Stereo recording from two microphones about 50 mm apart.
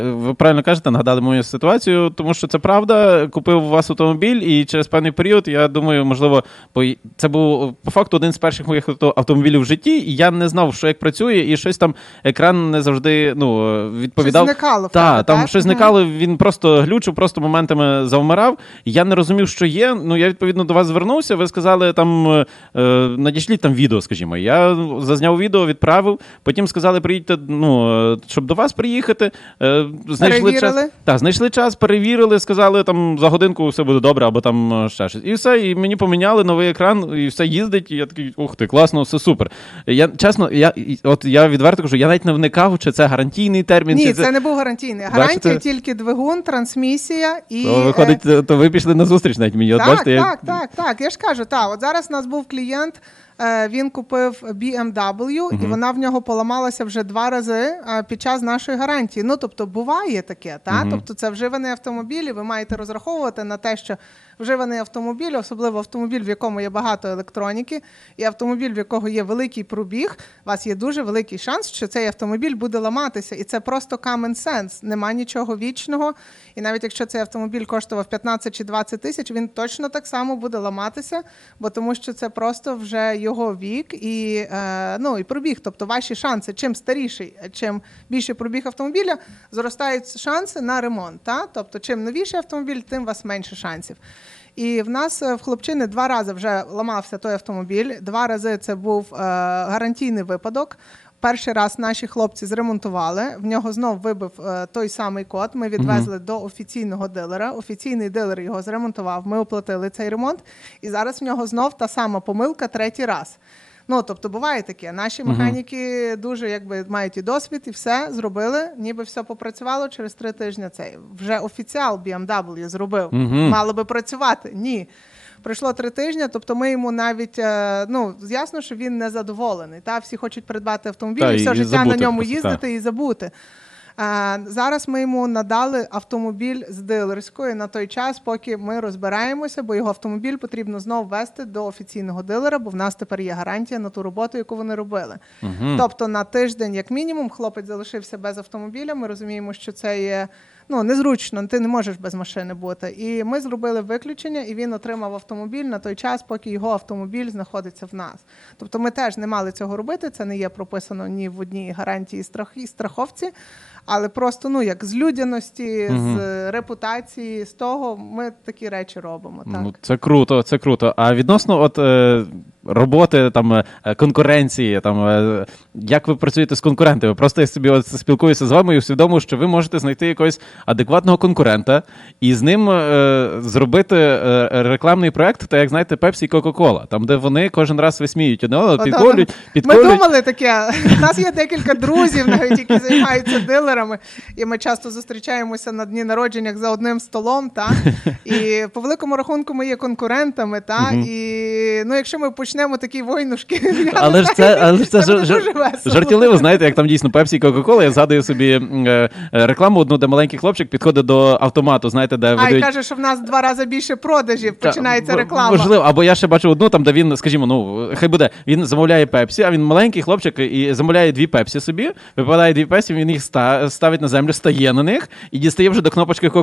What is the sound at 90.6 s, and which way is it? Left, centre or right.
Speech, centre.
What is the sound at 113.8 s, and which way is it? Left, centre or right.
Speech, centre.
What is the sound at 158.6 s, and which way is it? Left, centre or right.
Speech, centre.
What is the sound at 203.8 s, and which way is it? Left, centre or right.
Speech, centre.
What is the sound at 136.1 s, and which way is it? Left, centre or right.
Speech, centre.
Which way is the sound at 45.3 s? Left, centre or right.
Centre.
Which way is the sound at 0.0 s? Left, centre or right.
Centre.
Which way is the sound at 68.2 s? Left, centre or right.
Centre.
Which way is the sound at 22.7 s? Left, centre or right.
Centre.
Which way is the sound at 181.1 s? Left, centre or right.
Centre.